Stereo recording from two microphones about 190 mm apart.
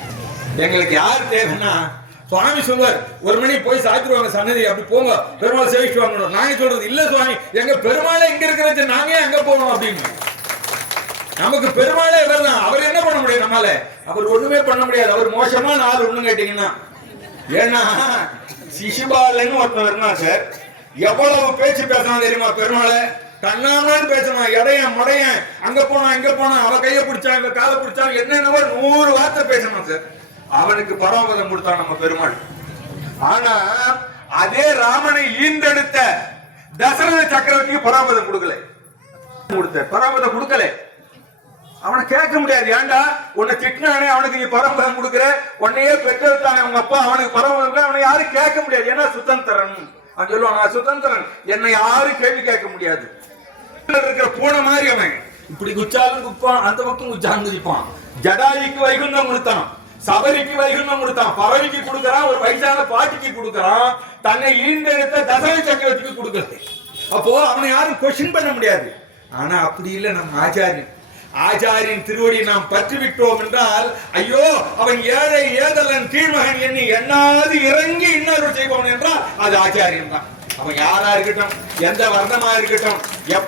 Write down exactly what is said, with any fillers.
எங்களுக்கு யார் தேவைன்னா சுவாமி சொல்வார் ஒரு மணி போய் சாத்திருவாங்க சன்னதி அப்படி போங்க பெருமாள் சேவிச்சு வாங்கணும். நாங்க சொல்றது இல்ல சுவாமி எங்க பெருமாளை எங்க இருக்கிற நாங்க அங்க போகணும் அப்படின்னு. நமக்கு பெருமாளே இவர் தான். அவர் என்ன பண்ண முடியும் நம்மால? அவர் ஒண்ணுமே பண்ண முடியாது. அவர் மோசமான ஆள் ஒண்ணு கேட்டீங்கன்னா. ஏன்னா சிசுபாலன்னு ஒருத்தர் இருந்தா சார் எவ்வளவு பேச்சு பேசணும் தெரியுமா? பெருமாளை கண்ணாமன்னு பேசணும். இடையன் முடையன் அங்க போனா இங்க போனா அவ கையை பிடிச்சா இங்க காலை பிடிச்சா என்னென்னவோ நூறு வார்த்தை பேசணும் சார். அவனுக்கு பரமபதம் கொடுத்தான் நம்ம பெருமாள். ஆனா அதே ராமனை ஈந்தெடுத்த தசரத சக்கரவர்த்திக்கு பரமபதம் கொடுக்கல. கொடுத்த பரமபதம் கொடுக்கல. அவனை கேட்க முடியாது. ஏண்டா உன்னை திட்டினானே அவனுக்கு நீ பரமபதம் கொடுக்குற, உன்னையே பெற்றெடுத்தானே உங்க அப்பா அவனுக்கு பரமபதம். அவனை யாரும் கேட்க முடியாது. ஏன்னா சுதந்திரன் அவன் சொல்லுவான். சுதந்திரன் என்னை யாரும் கேள்வி கேட்க முடியாது. இருக்கிற பூனை மாதிரி அவன் இப்படி குச்சாலும் குப்பான், அந்த பக்கம் குச்சாலும் குதிப்பான். ஜடாயிக்கு வைகுண்டம் கொடுத்தான், சபரிக்கு வைகுண்டம் கொடுத்தான், பறவைக்கு கொடுக்கறான், ஒரு வயசான பாட்டிக்கு கொடுக்கறான், தன்னை ஈண்டெடுத்த தசரத சக்கரவர்த்திக்கு கொடுக்கறது. அப்போ அவனை யாரும் கொஸ்டின் பண்ண முடியாது. ஆனா அப்படி இல்லை நம்ம ஆச்சாரியன். ஆச்சாரியின் திருவடியை நாம் பற்றி விட்டோம் என்றால் ஐயோ அவன் ஏழை ஏதலன் கீழ்மகன் எண்ணி எண்ணாது இறங்கி இன்னொரு செய்வோம் என்றால் அது ஆச்சாரியன் தான். அவன் யாரா இருக்கட்டும், எந்த வர்ணமா இருக்கட்டும்,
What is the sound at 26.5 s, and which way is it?
A man's voice, 60° right (ahead or behind).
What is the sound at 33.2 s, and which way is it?
A man's voice, 25° left (ahead or behind).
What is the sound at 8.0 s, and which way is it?
A man's voice, 55° right (ahead or behind).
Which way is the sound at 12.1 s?
55° right (ahead or behind).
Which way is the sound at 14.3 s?
30° left (ahead or behind).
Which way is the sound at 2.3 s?
55° right (ahead or behind).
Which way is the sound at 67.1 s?
50° right (ahead or behind).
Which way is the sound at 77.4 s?
40° left (ahead or behind).